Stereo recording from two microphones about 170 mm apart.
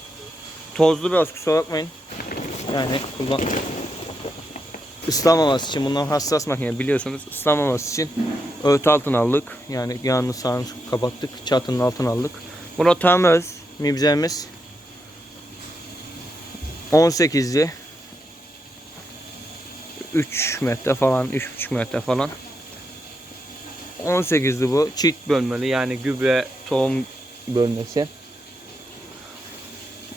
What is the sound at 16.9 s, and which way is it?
Speech, 20° left (ahead or behind).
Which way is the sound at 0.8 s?
5° left (ahead or behind).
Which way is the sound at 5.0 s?
20° left (ahead or behind).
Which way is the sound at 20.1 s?
15° left (ahead or behind).